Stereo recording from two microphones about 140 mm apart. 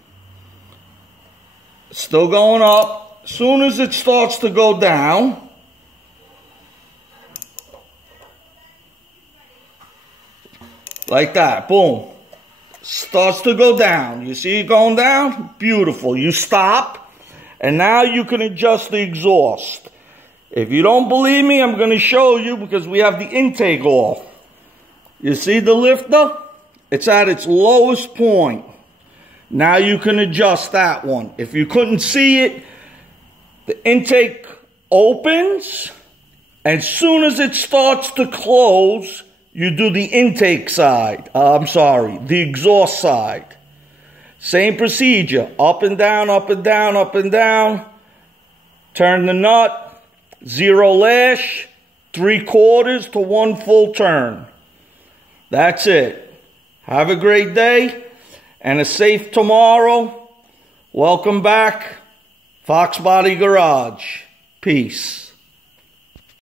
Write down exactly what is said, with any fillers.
Still going up. As soon as it starts to go down, like that, boom. Starts to go down. You see it going down? Beautiful. You stop, and now you can adjust the exhaust. If you don't believe me, I'm going to show you because we have the intake off. You see the lifter? It's at its lowest point. Now you can adjust that one. If you couldn't see it, the intake opens, and as soon as it starts to close, you do the intake side. Uh, I'm sorry, the exhaust side. Same procedure. Up and down, up and down, up and down. Turn the nut. Zero lash. Three quarters to one full turn. That's it. Have a great day and a safe tomorrow. Welcome back. Fox Body Garage. Peace.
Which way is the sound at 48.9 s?
15° right (ahead or behind).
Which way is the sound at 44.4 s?
10° right (ahead or behind).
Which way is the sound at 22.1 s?
10° right (ahead or behind).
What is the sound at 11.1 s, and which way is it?
Speech, 15° right (ahead or behind).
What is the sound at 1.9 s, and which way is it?
A man's voice, 25° right (ahead or behind).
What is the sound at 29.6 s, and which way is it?
A man's voice, 10° right (ahead or behind).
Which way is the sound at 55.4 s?
10° right (ahead or behind).